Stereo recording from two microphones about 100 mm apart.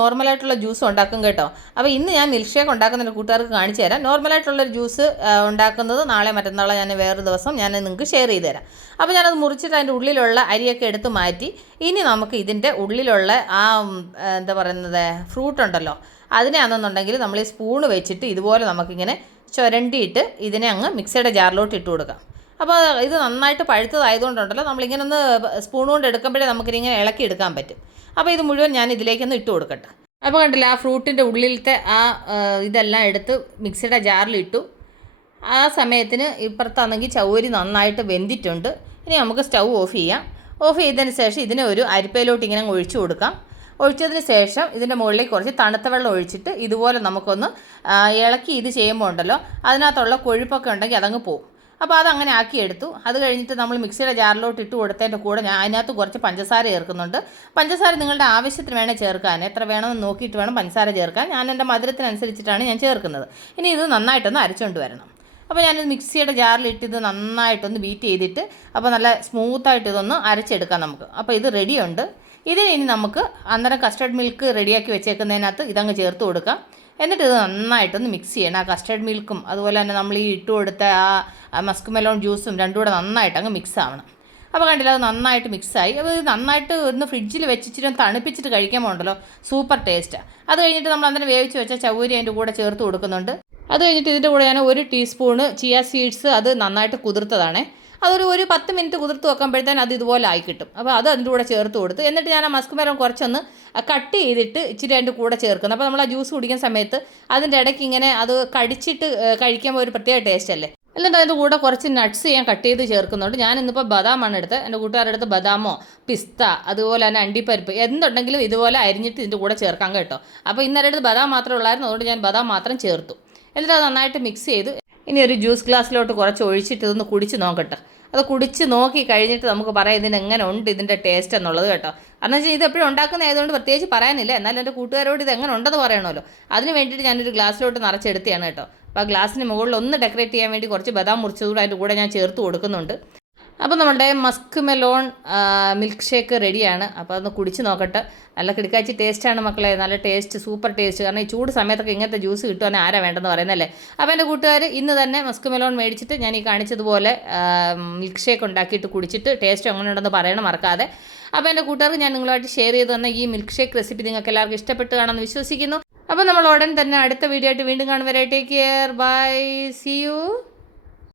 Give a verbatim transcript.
നോർമലായിട്ടുള്ള ജ്യൂസ് ഉണ്ടാക്കും കേട്ടോ. അപ്പോൾ ഇന്ന് ഞാൻ മിൽക്ക് ഷേക്ക് ഉണ്ടാക്കുന്ന കൂട്ടുകാർക്ക് കാണിച്ചു തരാം. നോർമലായിട്ടുള്ളൊരു ജ്യൂസ് ഉണ്ടാക്കുന്നത് നാളെ മറ്റന്നാളെ ഞാൻ വേറൊരു ദിവസം ഞാൻ നിങ്ങൾക്ക് ഷെയർ ചെയ്ത് തരാം. അപ്പോൾ ഞാനത് മുറിച്ചിട്ട് അതിൻ്റെ ഉള്ളിലുള്ള അരിയൊക്കെ എടുത്ത് മാറ്റി. ഇനി നമുക്ക് ഇതിൻ്റെ ഉള്ളിലുള്ള ആ എന്താ പറയുന്നത് ഫ്രൂട്ട് ഉണ്ടല്ലോ, അതിനെയാണെന്നുണ്ടെങ്കിൽ നമ്മൾ ഈ സ്പൂണ് വെച്ചിട്ട് ഇതുപോലെ നമുക്കിങ്ങനെ ചുരണ്ടിയിട്ട് ഇതിനെ അങ്ങ് മിക്സിയുടെ ജാറിലോട്ട് ഇട്ട് കൊടുക്കാം. അപ്പോൾ ഇത് നന്നായിട്ട് പഴുത്തതായതുകൊണ്ടുണ്ടല്ലോ നമ്മളിങ്ങനെ ഒന്ന് സ്പൂൺ കൊണ്ട് എടുക്കുമ്പോഴേ നമുക്കിങ്ങനെ ഇളക്കി എടുക്കാൻ പറ്റും. അപ്പോൾ ഇത് മുഴുവൻ ഞാൻ ഇതിലേക്കൊന്ന് ഇട്ട് കൊടുക്കട്ടെ. അപ്പോൾ കണ്ടില്ല, ആ ഫ്രൂട്ടിൻ്റെ ഉള്ളിലത്തെ ആ ഇതെല്ലാം എടുത്ത് മിക്സിയുടെ ജാറിലിട്ടു. ആ സമയത്തിന് ഇപ്പുറത്താണെങ്കിൽ ചൗവരി നന്നായിട്ട് വെന്തിട്ടുണ്ട്. ഇനി നമുക്ക് സ്റ്റൗ ഓഫ് ചെയ്യാം. ഓഫ് ചെയ്തതിന് ശേഷം ഇതിനെ ഒരു അരിപ്പയിലോട്ട് ഇങ്ങനെ ഒഴിച്ചു കൊടുക്കാം. ഒഴിച്ചതിന് ശേഷം ഇതിൻ്റെ മുകളിലേക്ക് കുറച്ച് തണുത്ത വെള്ളം ഒഴിച്ചിട്ട് ഇതുപോലെ നമുക്കൊന്ന് ഇളക്കി ഇത് ചെയ്യുമ്പോൾ ഉണ്ടല്ലോ അതിനകത്തുള്ള കൊഴുപ്പൊക്കെ ഉണ്ടെങ്കിൽ അതങ്ങ് പോകും. അപ്പോൾ അതങ്ങനെ ആക്കിയെടുത്തു. അത് കഴിഞ്ഞിട്ട് നമ്മൾ മിക്സിയുടെ ജാറിലോട്ട് ഇട്ട് കൊടുത്തതിൻ്റെ കൂടെ ഞാൻ അതിനകത്ത് കുറച്ച് പഞ്ചസാര ചേർക്കുന്നുണ്ട്. പഞ്ചസാര നിങ്ങളുടെ ആവശ്യത്തിന് വേണേൽ ചേർക്കാൻ, എത്ര വേണമെന്ന് നോക്കിയിട്ട് വേണം പഞ്ചസാര ചേർക്കാൻ. ഞാൻ എൻ്റെ മധുരത്തിനനുസരിച്ചിട്ടാണ് ഞാൻ ചേർക്കുന്നത്. ഇനി ഇത് നന്നായിട്ടൊന്ന് അരച്ചുകൊണ്ട് വരണം. അപ്പോൾ ഞാനിത് മിക്സിയുടെ ജാറിലിട്ട് ഇത് നന്നായിട്ടൊന്ന് ബീറ്റ് ചെയ്തിട്ട് അപ്പോൾ നല്ല സ്മൂത്തായിട്ട് ഇതൊന്ന് അരച്ചെടുക്കാം നമുക്ക്. അപ്പോൾ ഇത് റെഡിയുണ്ട്. ഇതിന് ഇനി നമുക്ക് അന്നേരം കസ്റ്റർഡ് മിൽക്ക് റെഡിയാക്കി വെച്ചേക്കുന്നതിനകത്ത് ഇതങ്ങ് ചേർത്ത് കൊടുക്കാം. എന്നിട്ട് ഇത് നന്നായിട്ടൊന്ന് മിക്സ് ചെയ്യണം. ആ കസ്റ്റർഡ് മിൽക്കും അതുപോലെ തന്നെ നമ്മൾ ഈ ഇട്ട് കൊടുത്ത ആ മസ്ക് മെലോൺ ജ്യൂസും രണ്ടും കൂടെ നന്നായിട്ട് അങ്ങ് മിക്സ് ആവണം. അപ്പോൾ കണ്ടില്ല, അത് നന്നായിട്ട് മിക്സായി. അപ്പോൾ ഇത് നന്നായിട്ട് ഒന്ന് ഫ്രിഡ്ജിൽ വെച്ചിട്ട് തണുപ്പിച്ചിട്ട് കഴിക്കാൻ പോകണ്ടല്ലോ, സൂപ്പർ ടേസ്റ്റാണ്. അത് കഴിഞ്ഞിട്ട് നമ്മൾ അന്നേരം വേവിച്ച് വെച്ച ചൗവരി അതിൻ്റെ കൂടെ ചേർത്ത് കൊടുക്കുന്നുണ്ട്. അത് കഴിഞ്ഞിട്ട് ഇതിൻ്റെ കൂടെ ഞാൻ ഒരു ടീസ്പൂണ് ചിയ സീഡ്സ് അത് നന്നായിട്ട് കുതിർത്തതാണേ, അതൊരു ഒരു പത്ത് മിനിറ്റ് കുതിർത്ത് വെക്കുമ്പോഴത്തേനും അത് ഇതുപോലെ ആയി കിട്ടും. അപ്പോൾ അത് അതിൻ്റെ കൂടെ ചേർത്ത് കൊടുത്ത് എന്നിട്ട് ഞാൻ ആ മസ്ക് മെലോൺ കുറച്ചൊന്ന് കട്ട് ചെയ്തിട്ട് ഇച്ചിരി അതിൻ്റെ കൂടെ ചേർക്കുന്നത്. അപ്പോൾ നമ്മൾ ആ ജ്യൂസ് കുടിക്കുന്ന സമയത്ത് അതിൻ്റെ ഇടയ്ക്ക് ഇങ്ങനെ അത് കടിച്ചിട്ട് കഴിക്കുമ്പോൾ ഒരു പ്രത്യേക ടേസ്റ്റ് അല്ലേ. എന്നിട്ട് അതിൻ്റെ കൂടെ കുറച്ച് നട്ട്സ് ഞാൻ കട്ട് ചെയ്ത് ചേർക്കുന്നുണ്ട്. ഞാൻ ഇന്നിപ്പോൾ ബദാമാണ് എടുത്ത്, എൻ്റെ കൂട്ടുകാരുടെ അടുത്ത് ബദാമോ പിസ്ത അതുപോലെ തന്നെ അണ്ടിപ്പരിപ്പ് എന്തുണ്ടെങ്കിലും ഇതുപോലെ അരിഞ്ഞിട്ട് ഇതിൻ്റെ കൂടെ ചേർക്കാം കേട്ടോ. അപ്പോൾ ഇന്നലെ അടുത്ത് ബദാം മാത്രമേ ഉള്ളായിരുന്നു, അതുകൊണ്ട് ഞാൻ ബദാം മാത്രം ചേർത്തു. എന്നിട്ട് അത് നന്നായിട്ട് മിക്സ് ചെയ്ത് ഇനി ഒരു ജ്യൂസ് ഗ്ലാസ്സിലോട്ട് കുറച്ച് ഒഴിച്ചിട്ട് ഇതൊന്ന് കുടിച്ച് നോക്കട്ടെ. അത് കുടിച്ച് നോക്കി കഴിഞ്ഞിട്ട് നമുക്ക് പറയാം ഇതിന് എങ്ങനെ ഉണ്ട് ഇതിൻ്റെ ടേസ്റ്റ് എന്നുള്ളത് കേട്ടോ. കാരണം വെച്ചാൽ ഇത് എപ്പോഴും ഉണ്ടാക്കുന്ന ആയതുകൊണ്ട് പ്രത്യേകിച്ച് പറയാനില്ല, എന്നാലും എൻ്റെ കൂട്ടുകാരോട് ഇത് എങ്ങനെ ഉണ്ടെന്ന് പറയണമല്ലോ. അതിന് വേണ്ടിയിട്ട് ഞാനൊരു ഗ്ലാസ്സിലോട്ട് നിറച്ചെടുത്തിയാണ് കേട്ടോ. അപ്പോൾ ആ ഗ്ലാസ്സിന് മുകളിൽ ഒന്ന് ഡെക്കറേറ്റ് ചെയ്യാൻ വേണ്ടി കുറച്ച് ബദാം മുറിച്ചതുകൂടെ അതിൻ്റെ കൂടെ ഞാൻ ചേർത്ത് കൊടുക്കുന്നുണ്ട്. അപ്പോൾ നമ്മുടെ മസ്ക് മെലോൺ മിൽക്ക് ഷേക്ക് റെഡിയാണ്. അപ്പോൾ അതൊന്ന് കുടിച്ച് നോക്കട്ടെ. നല്ല കിടക്കാച്ചി ടേസ്റ്റാണ് മക്കളെ, നല്ല ടേസ്റ്റ്, സൂപ്പർ ടേസ്റ്റ്. കാരണം ഈ ചൂട് സമയത്തൊക്കെ ഇങ്ങനത്തെ ജ്യൂസ് കിട്ടുവാൻ ആരാ വേണ്ടെന്ന് പറയുന്നല്ലേ. അപ്പോൾ എൻ്റെ കൂട്ടുകാർ ഇന്ന് തന്നെ മസ്ക് മെലോൺ മേടിച്ചിട്ട് ഞാൻ ഈ കാണിച്ചതുപോലെ മിൽക്ക് ഷേക്ക് ഉണ്ടാക്കിയിട്ട് കുടിച്ചിട്ട് ടേസ്റ്റ് എങ്ങനെയുണ്ടെന്ന് പറയണം മറക്കാതെ. അപ്പോൾ എൻ്റെ കൂട്ടുകാർക്ക് ഞാൻ നിങ്ങളുമായിട്ട് ഷെയർ ചെയ്ത് തന്ന ഈ മിൽക്ക് ഷേക്ക് റെസിപ്പി നിങ്ങൾക്ക് എല്ലാവർക്കും ഇഷ്ടപ്പെട്ട് കാണുമെന്ന് വിശ്വസിക്കുന്നു. അപ്പോൾ നമ്മൾ ഉടൻ തന്നെ അടുത്ത വീഡിയോ ആയിട്ട് വീണ്ടും കാണും വരെ. Take care, by, see you.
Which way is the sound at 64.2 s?
45° right (ahead or behind).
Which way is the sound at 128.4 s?
25° right (ahead or behind).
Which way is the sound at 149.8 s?
30° right (ahead or behind).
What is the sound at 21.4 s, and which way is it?
A woman's voice, 60° right (ahead or behind).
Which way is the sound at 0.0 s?
65° right (ahead or behind).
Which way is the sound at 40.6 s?
30° right (ahead or behind).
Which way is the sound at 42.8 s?
30° right (ahead or behind).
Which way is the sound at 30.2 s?
45° right (ahead or behind).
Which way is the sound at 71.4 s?
45° right (ahead or behind).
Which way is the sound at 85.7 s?
45° right (ahead or behind).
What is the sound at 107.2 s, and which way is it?
A woman's voice, 35° right (ahead or behind).